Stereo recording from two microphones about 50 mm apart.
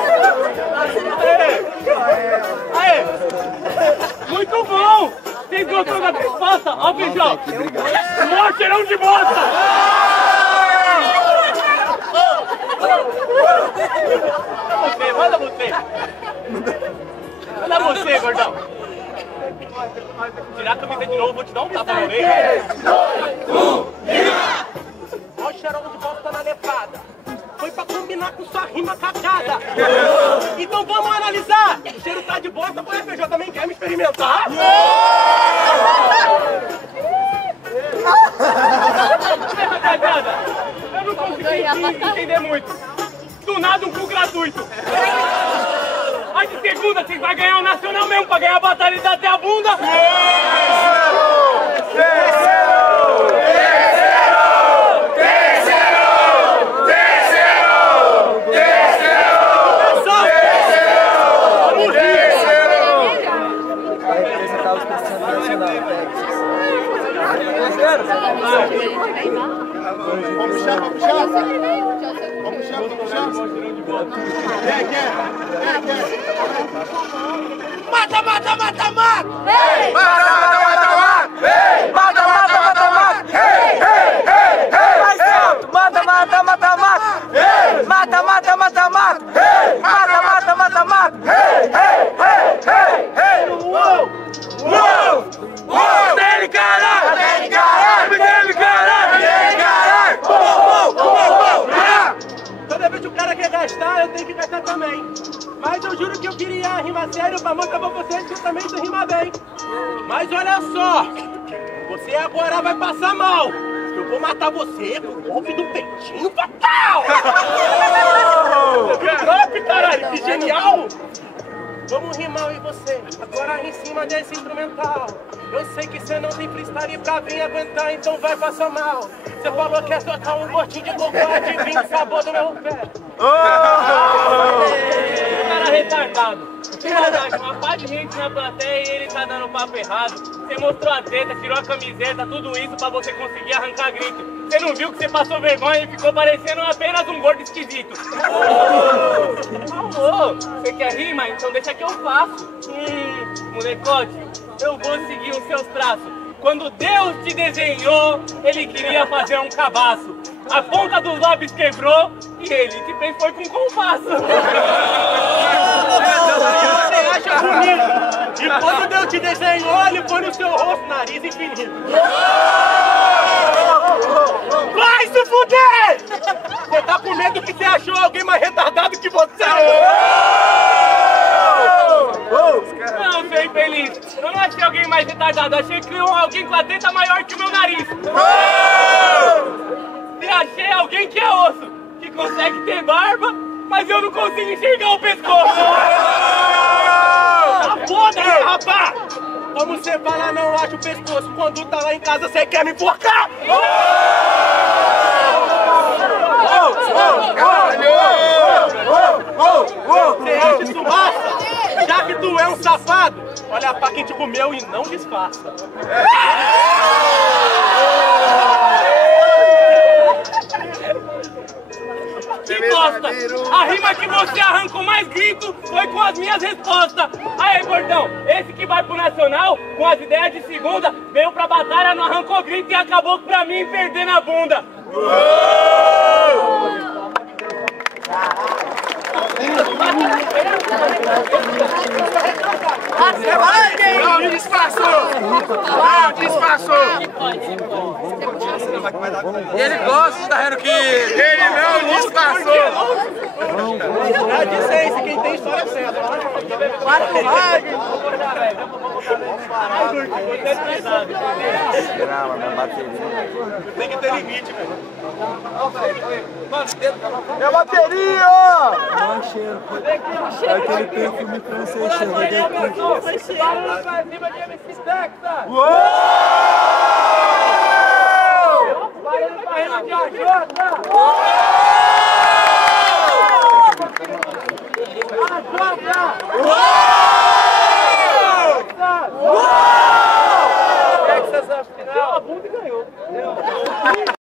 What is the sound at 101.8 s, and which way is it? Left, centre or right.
Battle cry, centre.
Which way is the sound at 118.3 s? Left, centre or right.
Left.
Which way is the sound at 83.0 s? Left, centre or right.
Centre.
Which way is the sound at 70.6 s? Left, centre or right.
Left.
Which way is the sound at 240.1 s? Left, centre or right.
Left.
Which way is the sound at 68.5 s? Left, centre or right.
Right.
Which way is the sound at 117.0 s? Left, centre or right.
Left.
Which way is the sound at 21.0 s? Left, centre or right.
Centre.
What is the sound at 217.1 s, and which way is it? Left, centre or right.
Vehicle, right.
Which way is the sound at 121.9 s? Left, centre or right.
Centre.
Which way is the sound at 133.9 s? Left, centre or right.
Left.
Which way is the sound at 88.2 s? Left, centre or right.
Left.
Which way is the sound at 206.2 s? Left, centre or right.
Left.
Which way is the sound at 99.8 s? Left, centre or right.
Left.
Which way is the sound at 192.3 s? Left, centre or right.
Right.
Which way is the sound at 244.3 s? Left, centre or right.
Left.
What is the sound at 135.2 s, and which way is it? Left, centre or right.
Music, right.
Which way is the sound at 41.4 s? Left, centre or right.
Right.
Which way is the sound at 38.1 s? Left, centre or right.
Right.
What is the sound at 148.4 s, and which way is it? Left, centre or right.
Speech, centre.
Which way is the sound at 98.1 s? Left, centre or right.
Centre.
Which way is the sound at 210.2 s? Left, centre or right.
Centre.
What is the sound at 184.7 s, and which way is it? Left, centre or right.
Speech, centre.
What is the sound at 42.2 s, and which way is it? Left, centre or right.
Speech, centre.